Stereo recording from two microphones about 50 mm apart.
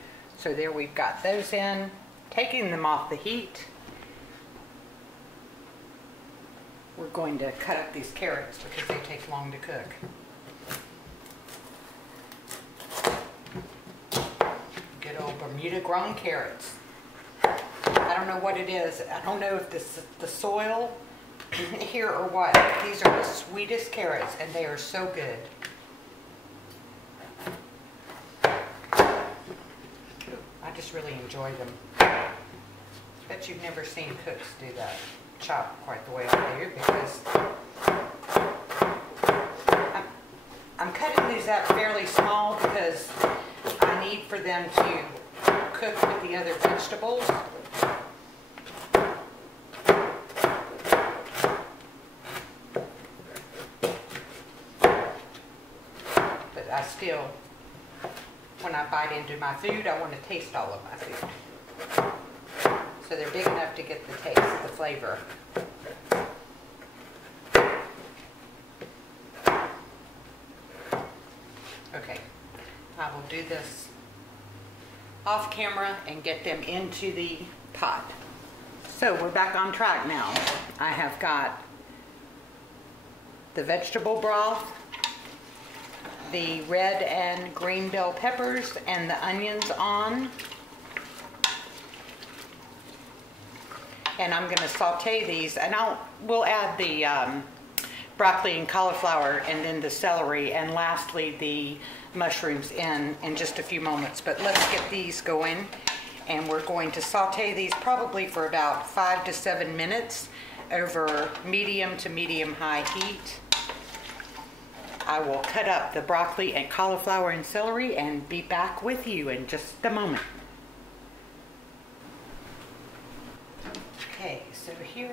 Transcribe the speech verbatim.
So there we've got those in. Taking them off the heat, we're going to cut up these carrots because they take long to cook. Good old Bermuda grown carrots. I don't know what it is. I don't know if this is the soil here or what. These are the sweetest carrots and they are so good. I just really enjoy them. Bet you've never seen cooks do that. Chop quite the way I do because I'm, I'm cutting these up fairly small because I need for them to cook with the other vegetables. But I still, when I bite into my food, I want to taste all of my food. So they're big enough to get the taste, the flavor. Okay, I will do this off camera and get them into the pot. So we're back on track now. I have got the vegetable broth, the red and green bell peppers, and the onions on. And I'm going to saute these, and I'll we'll add the um, broccoli and cauliflower, and then the celery, and lastly the mushrooms in in just a few moments. But let's get these going, and we're going to saute these probably for about five to seven minutes over medium to medium high heat. I will cut up the broccoli and cauliflower and celery and be back with you in just a moment. Okay, so here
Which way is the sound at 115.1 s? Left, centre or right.
Centre.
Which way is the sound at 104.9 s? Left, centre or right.
Centre.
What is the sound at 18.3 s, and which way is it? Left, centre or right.
Speech, centre.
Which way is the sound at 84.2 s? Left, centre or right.
Left.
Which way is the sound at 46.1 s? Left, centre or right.
Centre.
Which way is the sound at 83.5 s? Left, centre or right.
Left.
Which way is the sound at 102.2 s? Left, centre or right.
Left.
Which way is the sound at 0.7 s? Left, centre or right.
Left.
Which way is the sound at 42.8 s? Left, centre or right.
Centre.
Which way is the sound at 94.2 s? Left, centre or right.
Left.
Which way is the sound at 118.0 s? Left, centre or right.
Centre.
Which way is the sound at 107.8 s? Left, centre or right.
Centre.